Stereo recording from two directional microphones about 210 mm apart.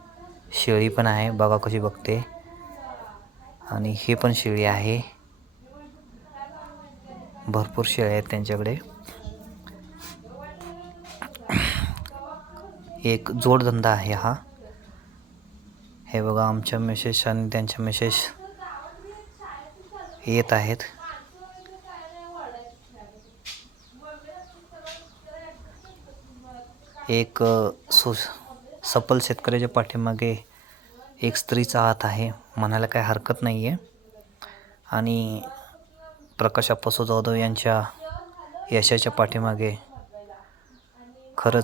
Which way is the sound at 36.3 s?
15° right (ahead or behind).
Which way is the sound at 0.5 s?
15° right (ahead or behind).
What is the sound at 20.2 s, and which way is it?
Speech, 15° right (ahead or behind).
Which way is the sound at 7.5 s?
15° right (ahead or behind).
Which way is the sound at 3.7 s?
10° right (ahead or behind).